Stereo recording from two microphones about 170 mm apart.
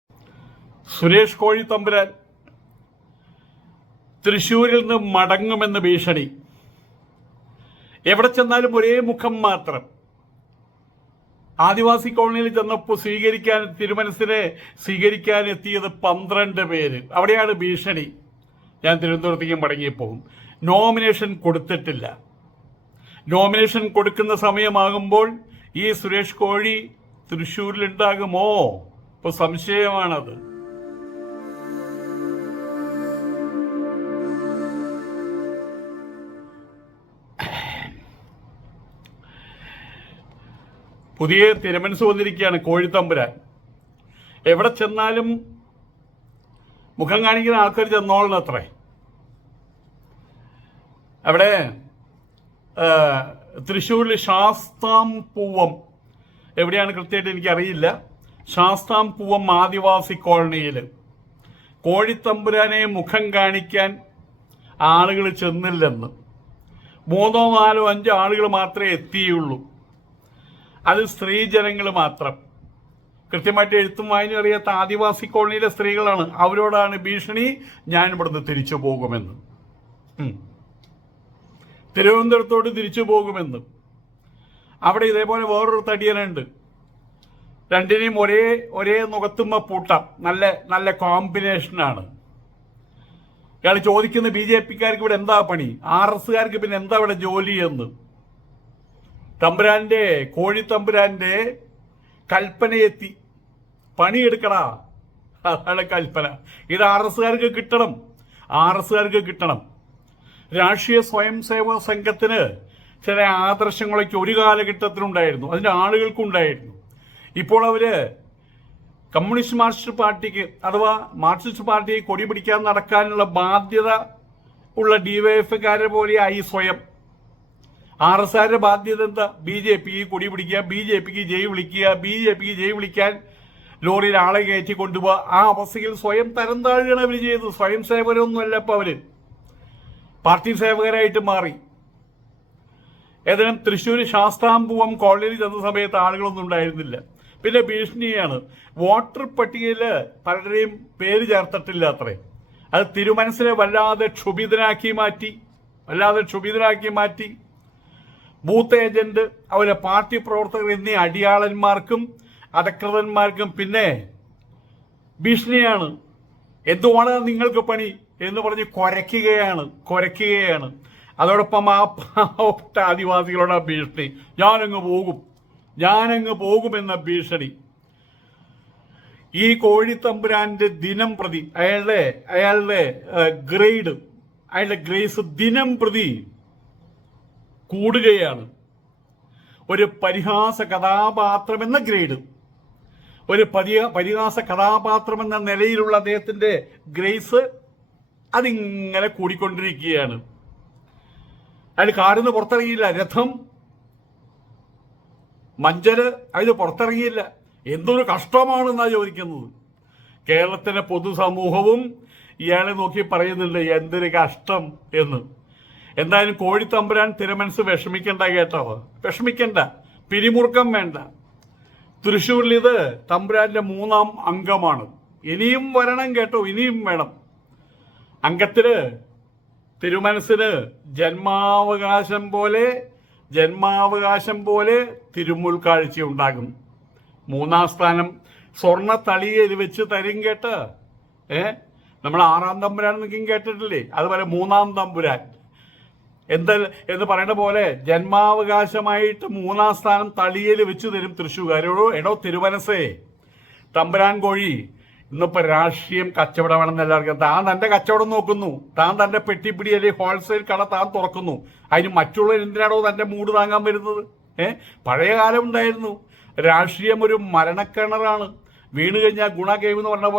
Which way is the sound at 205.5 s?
15° right (ahead or behind).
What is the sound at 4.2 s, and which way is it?
A man's voice, 10° right (ahead or behind).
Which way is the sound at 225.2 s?
15° right (ahead or behind).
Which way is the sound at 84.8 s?
10° right (ahead or behind).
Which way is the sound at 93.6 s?
15° right (ahead or behind).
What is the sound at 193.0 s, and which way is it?
A man's voice, 10° right (ahead or behind).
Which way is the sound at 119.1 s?
10° right (ahead or behind).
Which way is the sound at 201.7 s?
5° right (ahead or behind).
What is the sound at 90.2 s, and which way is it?
A man's voice, 5° right (ahead or behind).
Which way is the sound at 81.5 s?
20° right (ahead or behind).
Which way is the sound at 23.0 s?
10° right (ahead or behind).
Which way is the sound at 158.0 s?
10° right (ahead or behind).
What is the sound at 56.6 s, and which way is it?
A man's voice, 10° right (ahead or behind).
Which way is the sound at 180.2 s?
20° right (ahead or behind).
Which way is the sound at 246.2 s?
10° right (ahead or behind).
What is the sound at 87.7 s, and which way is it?
A man's voice, 5° right (ahead or behind).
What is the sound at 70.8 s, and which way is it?
A man's voice, 5° right (ahead or behind).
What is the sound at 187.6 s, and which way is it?
A man's voice, 5° right (ahead or behind).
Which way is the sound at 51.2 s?
15° right (ahead or behind).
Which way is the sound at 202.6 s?
10° right (ahead or behind).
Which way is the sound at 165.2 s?
10° right (ahead or behind).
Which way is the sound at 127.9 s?
10° right (ahead or behind).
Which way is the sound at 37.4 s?
5° right (ahead or behind).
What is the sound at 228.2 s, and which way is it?
Speech, 10° right (ahead or behind).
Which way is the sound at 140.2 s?
15° right (ahead or behind).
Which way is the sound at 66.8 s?
10° right (ahead or behind).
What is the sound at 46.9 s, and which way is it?
A man's voice, 15° right (ahead or behind).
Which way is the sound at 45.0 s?
10° right (ahead or behind).